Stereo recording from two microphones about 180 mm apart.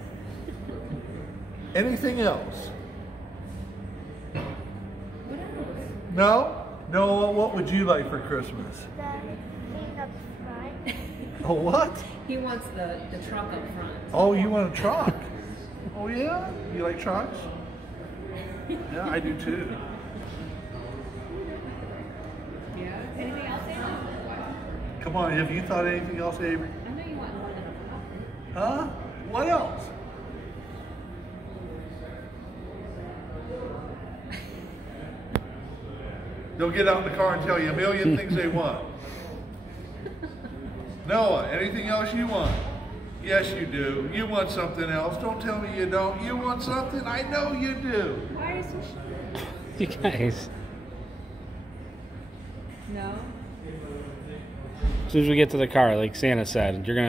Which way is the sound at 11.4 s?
20° left (ahead or behind).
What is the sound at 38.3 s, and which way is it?
A man's voice, 5° right (ahead or behind).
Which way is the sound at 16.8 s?
5° left (ahead or behind).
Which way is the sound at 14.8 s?
10° left (ahead or behind).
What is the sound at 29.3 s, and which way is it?
A man's voice, 10° left (ahead or behind).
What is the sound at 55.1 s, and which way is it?
A man's voice, centre (ahead or behind).